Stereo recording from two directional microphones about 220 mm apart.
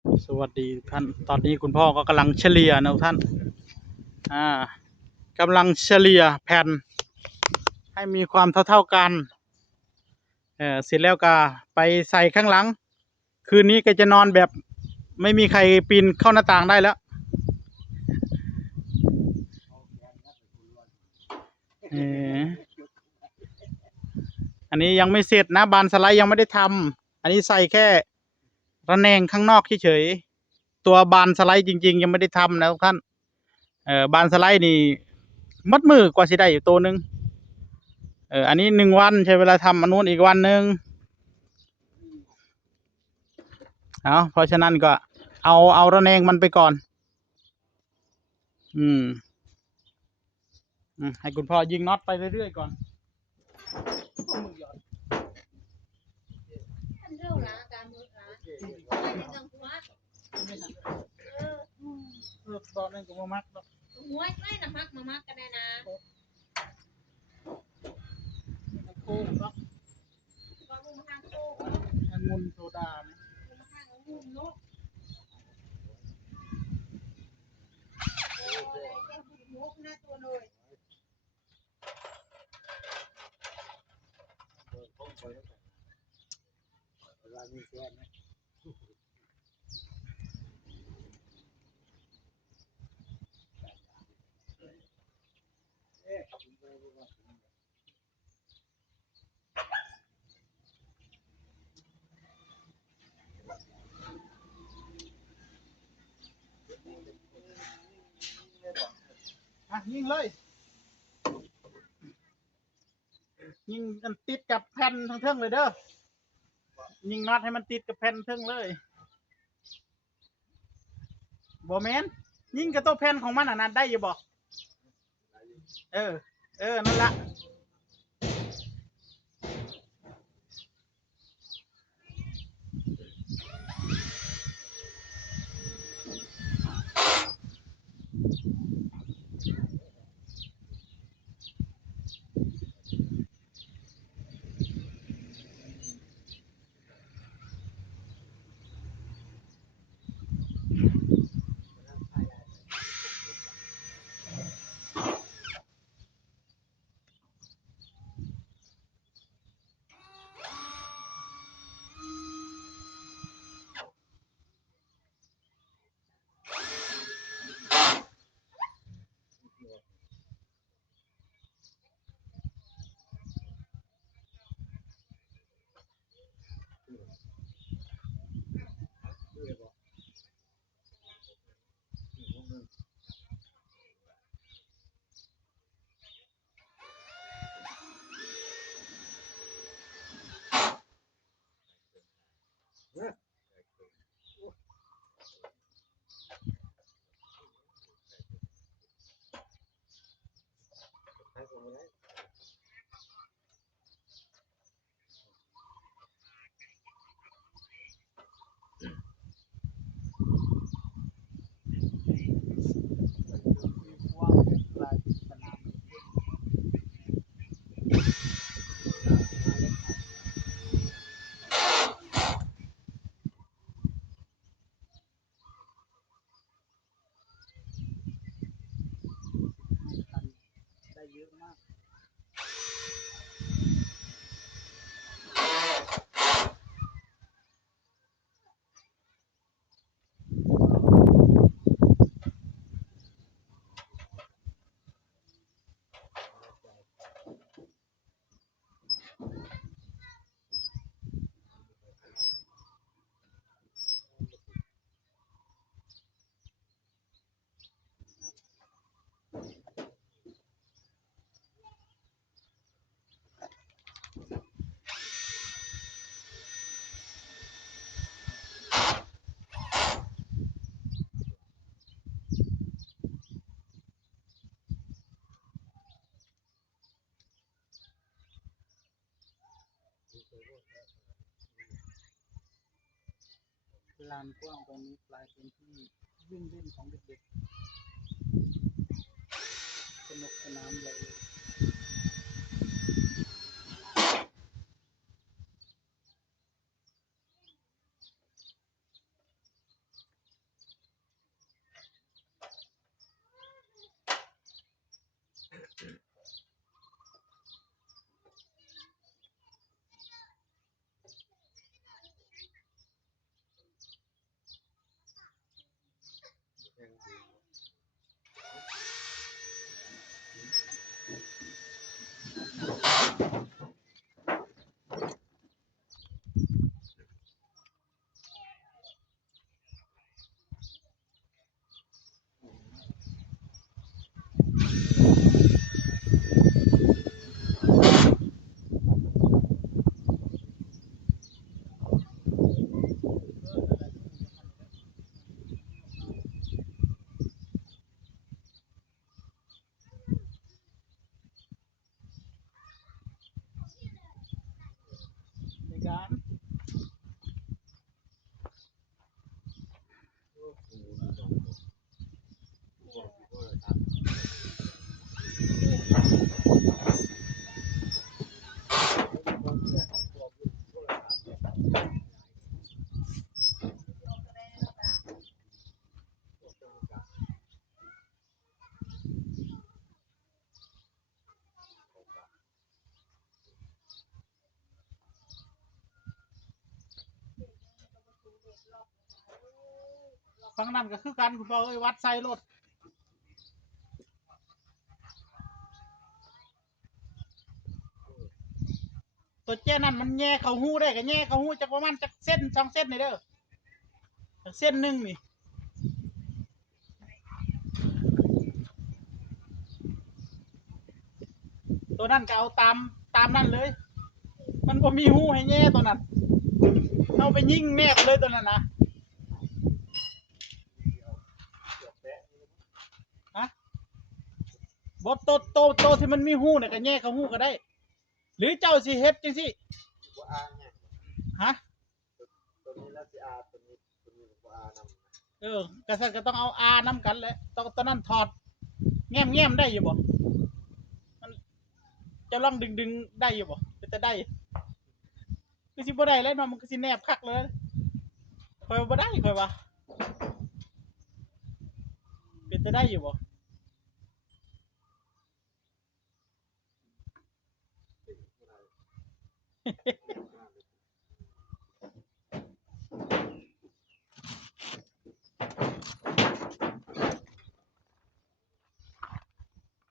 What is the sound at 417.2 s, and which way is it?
Speech, 25° left (ahead or behind).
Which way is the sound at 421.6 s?
25° right (ahead or behind).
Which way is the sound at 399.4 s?
30° left (ahead or behind).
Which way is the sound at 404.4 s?
30° left (ahead or behind).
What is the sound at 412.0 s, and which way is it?
Speech, 30° left (ahead or behind).